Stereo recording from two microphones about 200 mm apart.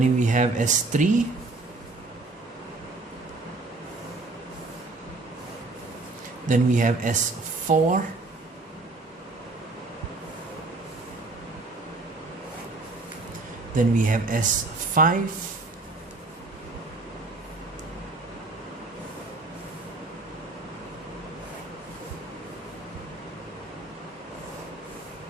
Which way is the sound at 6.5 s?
40° right (ahead or behind).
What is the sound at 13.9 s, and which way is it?
Speech, 40° right (ahead or behind).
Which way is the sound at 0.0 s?
40° right (ahead or behind).